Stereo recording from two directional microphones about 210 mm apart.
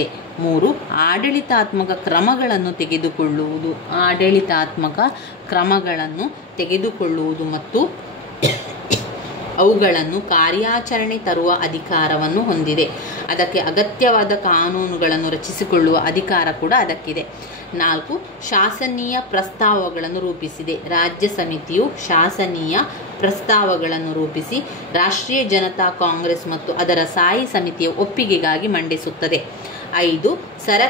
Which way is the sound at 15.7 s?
40° left (ahead or behind).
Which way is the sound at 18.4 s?
35° left (ahead or behind).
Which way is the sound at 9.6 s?
40° left (ahead or behind).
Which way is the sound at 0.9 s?
45° left (ahead or behind).